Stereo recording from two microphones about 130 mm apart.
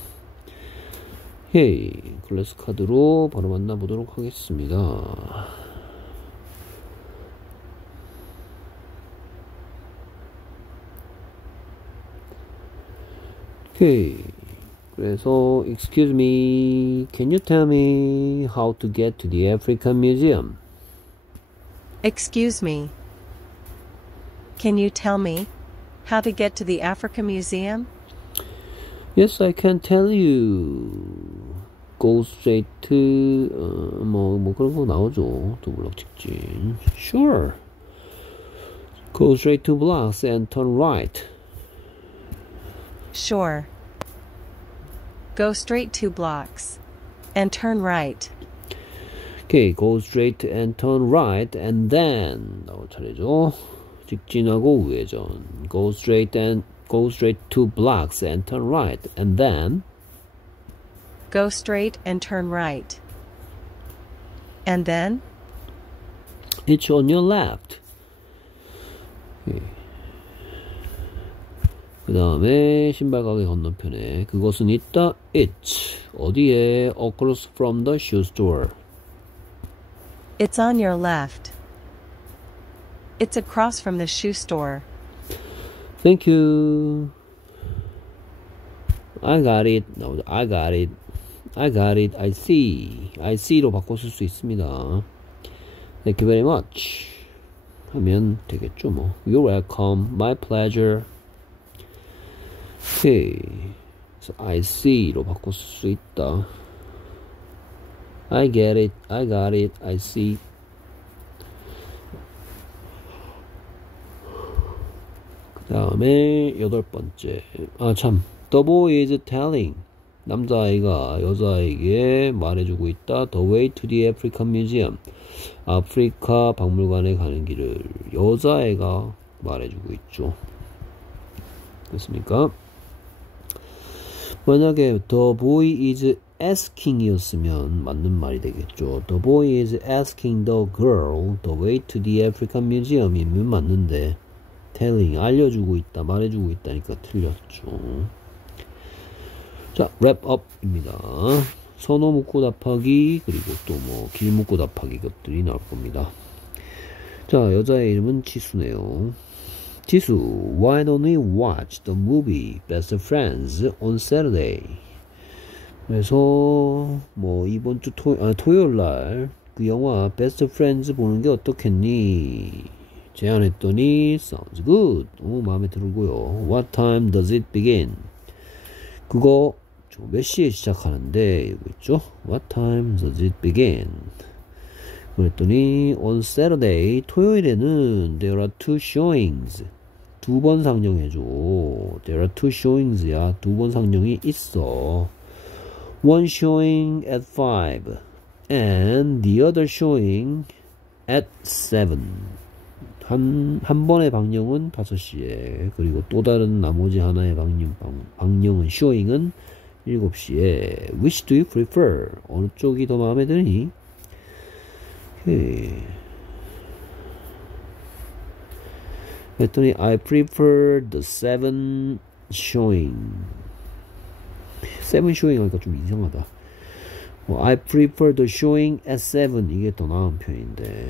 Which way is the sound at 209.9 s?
65° left (ahead or behind).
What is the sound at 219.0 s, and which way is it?
Speech, 70° left (ahead or behind).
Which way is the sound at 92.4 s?
50° left (ahead or behind).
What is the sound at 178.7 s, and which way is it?
Speech, 65° left (ahead or behind).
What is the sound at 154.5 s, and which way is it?
Speech, 60° left (ahead or behind).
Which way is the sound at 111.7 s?
45° left (ahead or behind).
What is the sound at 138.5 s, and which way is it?
Speech, 60° left (ahead or behind).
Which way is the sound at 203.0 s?
65° left (ahead or behind).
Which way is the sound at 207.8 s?
65° left (ahead or behind).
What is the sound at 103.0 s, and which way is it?
Speech, 55° left (ahead or behind).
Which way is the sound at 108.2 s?
45° left (ahead or behind).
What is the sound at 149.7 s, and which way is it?
Speech, 60° left (ahead or behind).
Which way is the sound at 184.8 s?
70° left (ahead or behind).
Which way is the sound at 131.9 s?
45° left (ahead or behind).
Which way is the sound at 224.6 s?
65° left (ahead or behind).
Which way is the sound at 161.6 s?
65° left (ahead or behind).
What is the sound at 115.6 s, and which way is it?
Speech, 45° left (ahead or behind).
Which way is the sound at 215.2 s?
65° left (ahead or behind).